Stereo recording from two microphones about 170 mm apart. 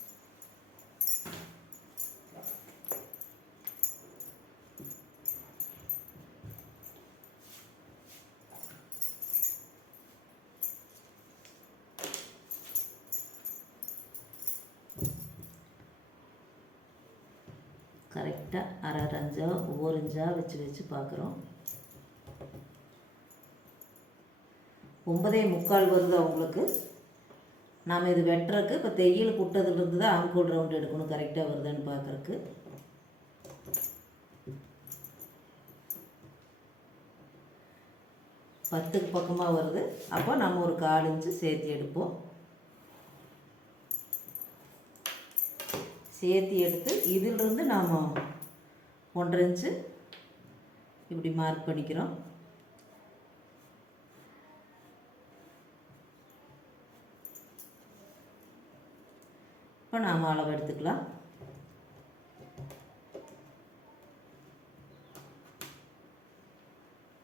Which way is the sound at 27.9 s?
15° left (ahead or behind).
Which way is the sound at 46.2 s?
10° left (ahead or behind).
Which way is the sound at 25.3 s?
15° left (ahead or behind).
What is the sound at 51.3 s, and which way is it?
Speech, 10° left (ahead or behind).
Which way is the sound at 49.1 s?
10° left (ahead or behind).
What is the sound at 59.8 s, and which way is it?
A woman's voice, 10° left (ahead or behind).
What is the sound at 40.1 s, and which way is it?
A woman's voice, 10° left (ahead or behind).